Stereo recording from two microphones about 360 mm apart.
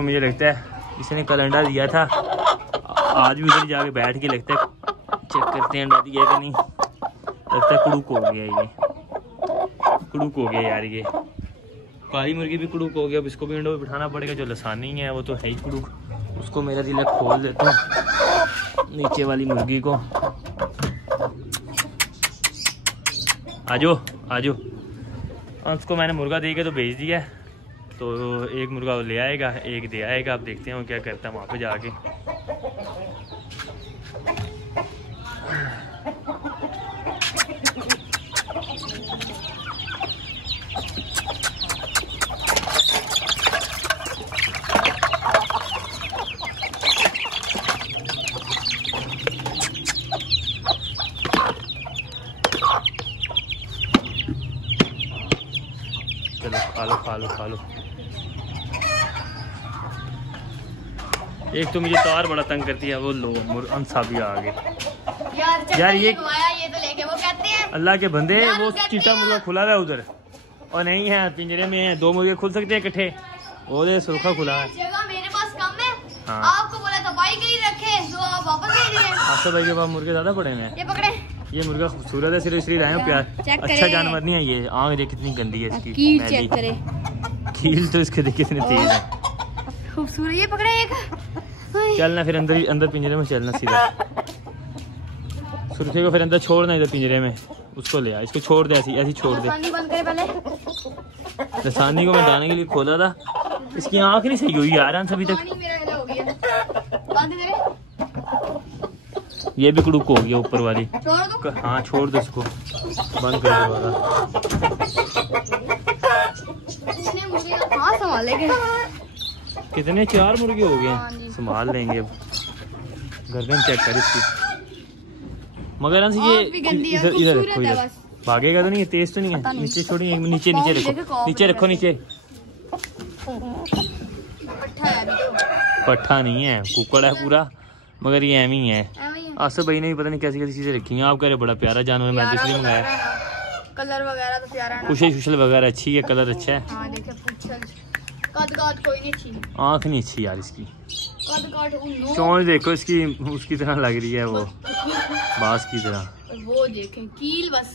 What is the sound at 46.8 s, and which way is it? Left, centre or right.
Chicken, centre.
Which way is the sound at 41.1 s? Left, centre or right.
Centre.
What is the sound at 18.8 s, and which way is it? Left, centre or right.
Speech, centre.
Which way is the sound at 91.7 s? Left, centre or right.
Centre.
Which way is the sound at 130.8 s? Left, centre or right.
Centre.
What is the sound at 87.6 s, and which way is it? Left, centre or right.
Speech, centre.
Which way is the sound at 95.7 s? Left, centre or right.
Centre.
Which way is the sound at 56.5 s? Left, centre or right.
Centre.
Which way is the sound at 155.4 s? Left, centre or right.
Centre.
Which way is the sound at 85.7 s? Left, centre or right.
Right.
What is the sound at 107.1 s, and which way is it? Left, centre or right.
Speech, centre.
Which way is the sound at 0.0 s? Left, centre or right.
Centre.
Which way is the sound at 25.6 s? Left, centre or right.
Centre.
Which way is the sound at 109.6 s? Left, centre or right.
Centre.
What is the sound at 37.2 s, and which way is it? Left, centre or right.
Music, centre.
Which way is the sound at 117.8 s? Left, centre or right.
Centre.